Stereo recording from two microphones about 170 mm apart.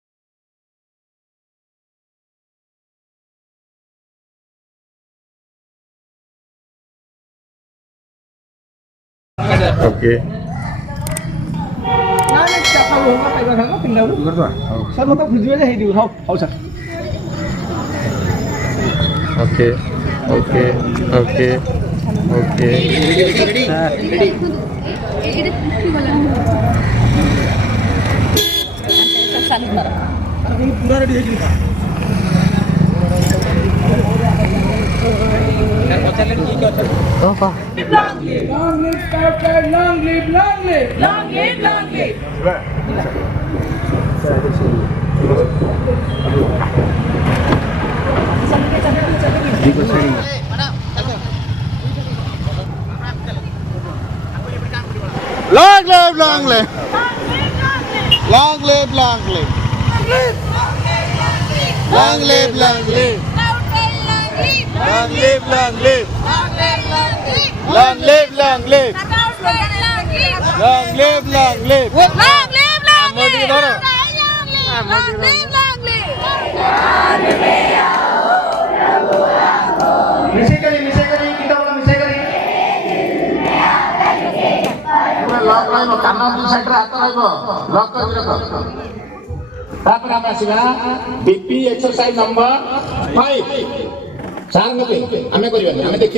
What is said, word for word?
Oke. Nah, ini siapa lu nggak pegang nggak pindah dulu. Saya mau tahu video aja hidup, hau, hau sah. Oke, oke, oke, oke. Oh, Pak. Long live, long live, long live, long live, long live, long live. Long live, long live. Long live, long live. Long live, long live. Long live, long live. Long live, long live. Long live, long live. Long live, long live. Long live, long live. Misi kali, misi kali, kita ulang misi kali. Lock ରହିବ କାନ ଦୁଇ ସାଇଡରେ ହାତ ରହିବ lock କରି ରଖ ତାପରେ ଆମେ ଆସିବା ବିପି ଏକ୍ସରସାଇଜ ନମ୍ବର ପାଞ୍ଚ ସାର୍ ଆମେ କରିବା ଆମେ ଦେଖି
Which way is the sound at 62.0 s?
40° right (ahead or behind).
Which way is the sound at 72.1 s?
5° right (ahead or behind).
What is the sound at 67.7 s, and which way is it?
Speech, 10° right (ahead or behind).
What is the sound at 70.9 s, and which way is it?
Speech, 35° right (ahead or behind).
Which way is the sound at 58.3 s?
40° right (ahead or behind).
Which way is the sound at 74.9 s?
25° right (ahead or behind).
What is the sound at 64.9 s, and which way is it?
Speech, 5° left (ahead or behind).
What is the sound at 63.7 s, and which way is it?
Music, 45° right (ahead or behind).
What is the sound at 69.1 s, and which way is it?
Vehicle, 5° left (ahead or behind).